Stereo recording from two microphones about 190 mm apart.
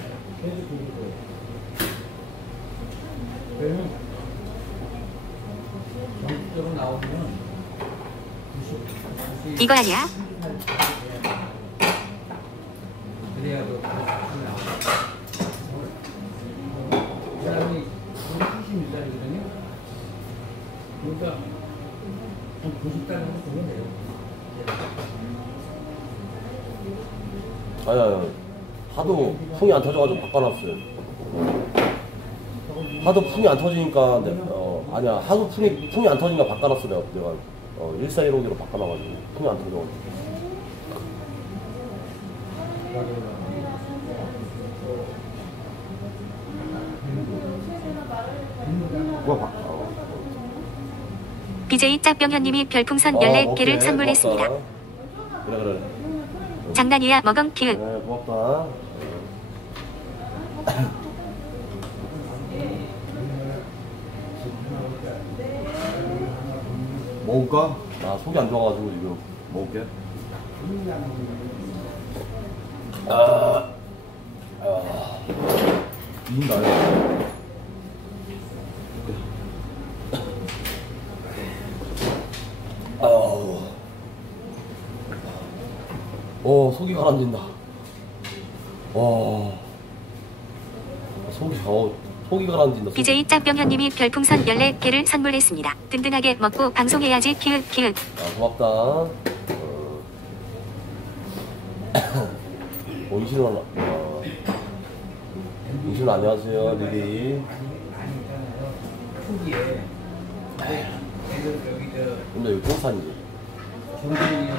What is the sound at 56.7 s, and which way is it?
A woman's voice, centre (ahead or behind).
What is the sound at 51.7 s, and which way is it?
A woman's voice, centre (ahead or behind).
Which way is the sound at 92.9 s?
Centre (ahead or behind).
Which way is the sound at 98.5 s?
25° right (ahead or behind).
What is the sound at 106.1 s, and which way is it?
Speech, 20° right (ahead or behind).